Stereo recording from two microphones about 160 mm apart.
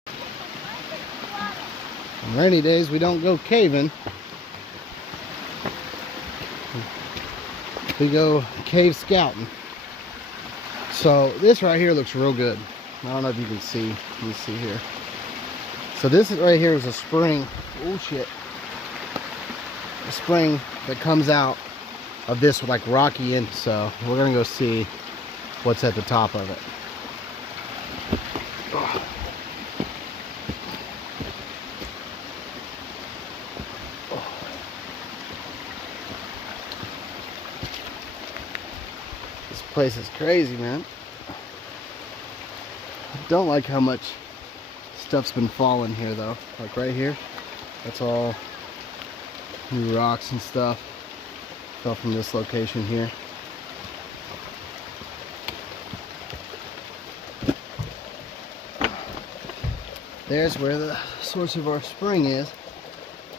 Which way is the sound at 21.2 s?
20° left (ahead or behind).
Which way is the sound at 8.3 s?
40° left (ahead or behind).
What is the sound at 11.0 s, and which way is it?
Speech, 55° left (ahead or behind).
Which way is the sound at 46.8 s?
10° left (ahead or behind).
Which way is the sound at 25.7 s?
20° left (ahead or behind).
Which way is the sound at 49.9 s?
30° left (ahead or behind).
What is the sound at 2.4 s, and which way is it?
Speech, 35° left (ahead or behind).